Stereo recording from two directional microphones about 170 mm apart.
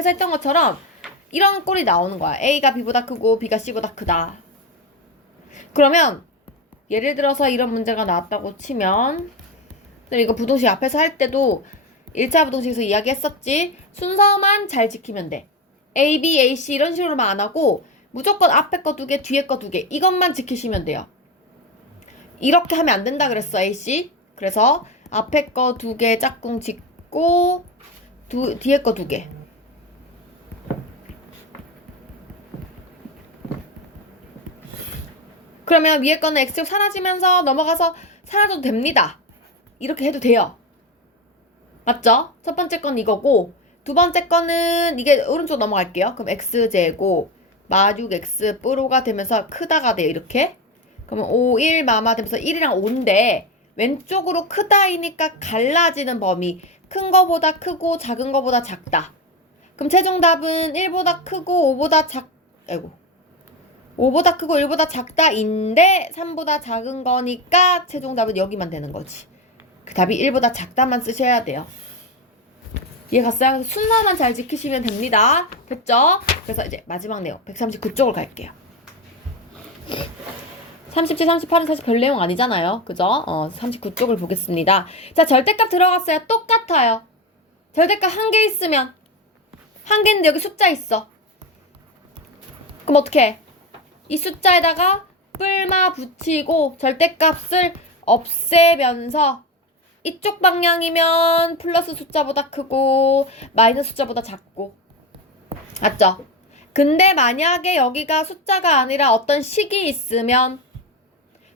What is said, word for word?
했던 것처럼 이런 꼴이 나오는 거야. A가 B보다 크고 B가 C보다 크다. 그러면 예를 들어서 이런 문제가 나왔다고 치면, 이거 부동식 앞에서 할 때도 일 차 부동식에서 이야기했었지. 순서만 잘 지키면 돼. A, B, A, C 이런 식으로만 안 하고 무조건 앞에 거 두 개, 뒤에 거 두 개 이것만 지키시면 돼요. 이렇게 하면 안 된다 그랬어, A, C. 그래서 앞에 거 두 개 짝꿍 짓고 두, 뒤에 거 두 개. 그러면 위에 거는 X제곱 사라지면서 넘어가서 사라져도 됩니다. 이렇게 해도 돼요. 맞죠? 첫 번째 건 이거고, 두 번째 거는 이게 오른쪽 넘어갈게요. 그럼 X제곱 마육 X 뿔오가 되면서 크다가 돼요. 이렇게. 그러면 오, 일 마마 되면서 일이랑 오인데 왼쪽으로 크다이니까 갈라지는 범위. 큰 거보다 크고 작은 거보다 작다. 그럼 최종 답은 일보다 크고 오보다 작, 아이고. 오보다 크고 일보다 작다인데 삼보다 작은 거니까 최종 답은 여기만 되는 거지. 그 답이 일보다 작다만 쓰셔야 돼요. 이해갔어요? 순서만 잘 지키시면 됩니다. 됐죠? 그래서 이제 마지막 내용 백삼십구 쪽으로 갈게요. 삼십칠, 삼십팔은 사실 별 내용 아니잖아요. 그죠? 어, 삼십구 쪽을 보겠습니다. 자, 절대값 들어갔어요. 똑같아요. 절대값 한 개 있으면, 한 개인데 여기 숫자 있어. 그럼 어떻게 해? 이 숫자에다가 뿔마 붙이고 절대값을 없애면서 이쪽 방향이면 플러스 숫자보다 크고 마이너스 숫자보다 작고. 맞죠? 근데 만약에 여기가 숫자가 아니라 어떤 식이 있으면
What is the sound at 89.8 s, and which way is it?
A woman's voice, 40° left (ahead or behind).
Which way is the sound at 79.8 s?
30° left (ahead or behind).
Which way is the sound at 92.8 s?
40° left (ahead or behind).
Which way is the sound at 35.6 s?
45° left (ahead or behind).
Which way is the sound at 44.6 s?
45° left (ahead or behind).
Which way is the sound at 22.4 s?
45° left (ahead or behind).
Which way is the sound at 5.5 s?
45° left (ahead or behind).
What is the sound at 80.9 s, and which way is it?
Speech, 35° left (ahead or behind).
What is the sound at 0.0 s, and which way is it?
A woman's voice, 45° left (ahead or behind).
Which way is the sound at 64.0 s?
40° left (ahead or behind).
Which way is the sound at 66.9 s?
40° left (ahead or behind).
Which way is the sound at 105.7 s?
40° left (ahead or behind).